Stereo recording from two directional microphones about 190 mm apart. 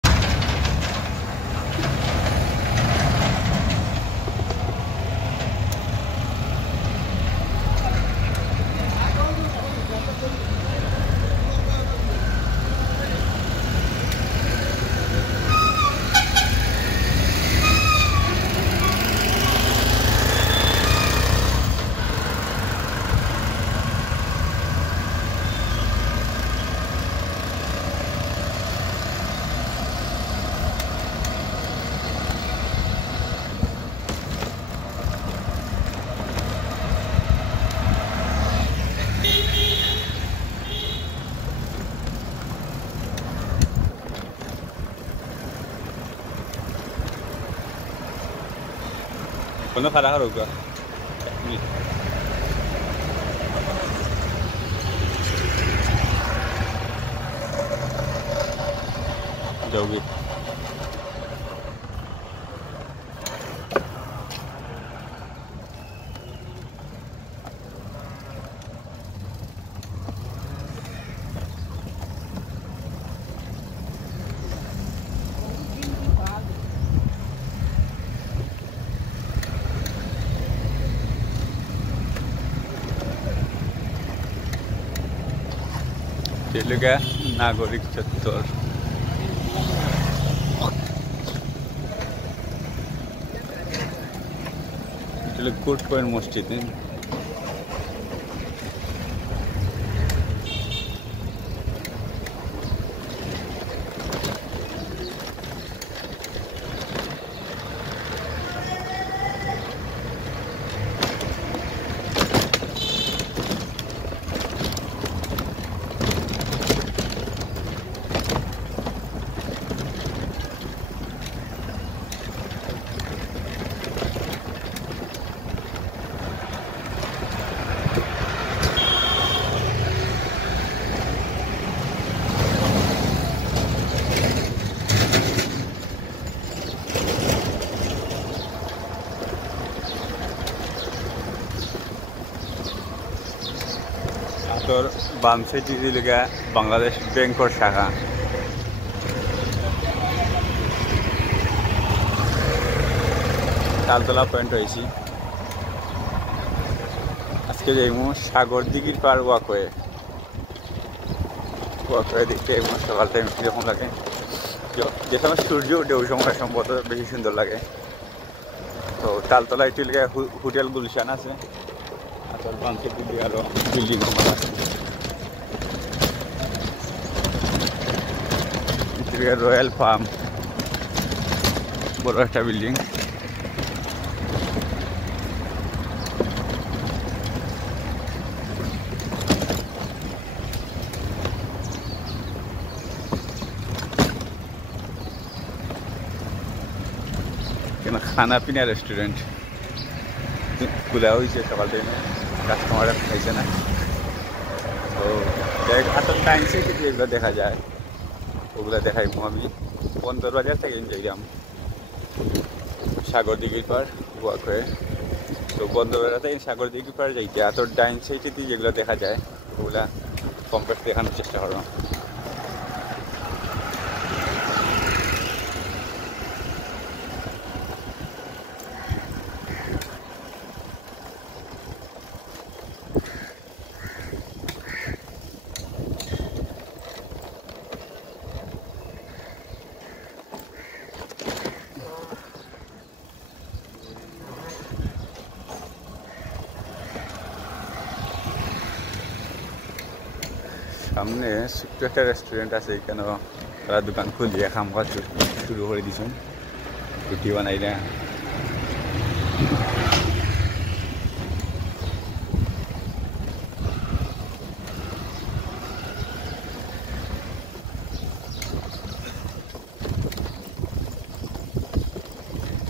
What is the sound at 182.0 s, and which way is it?
Speech, centre (ahead or behind).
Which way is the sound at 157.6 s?
20° left (ahead or behind).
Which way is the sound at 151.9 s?
30° right (ahead or behind).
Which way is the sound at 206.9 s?
20° left (ahead or behind).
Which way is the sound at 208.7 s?
20° left (ahead or behind).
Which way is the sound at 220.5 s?
30° left (ahead or behind).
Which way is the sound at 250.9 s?
15° left (ahead or behind).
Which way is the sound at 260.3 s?
55° right (ahead or behind).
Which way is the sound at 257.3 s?
5° left (ahead or behind).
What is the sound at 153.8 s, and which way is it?
Speech, 20° left (ahead or behind).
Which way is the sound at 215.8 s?
30° left (ahead or behind).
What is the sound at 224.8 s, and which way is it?
Vehicle, 55° right (ahead or behind).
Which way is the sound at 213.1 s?
30° left (ahead or behind).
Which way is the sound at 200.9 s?
10° left (ahead or behind).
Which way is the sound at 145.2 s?
15° left (ahead or behind).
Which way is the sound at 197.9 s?
10° left (ahead or behind).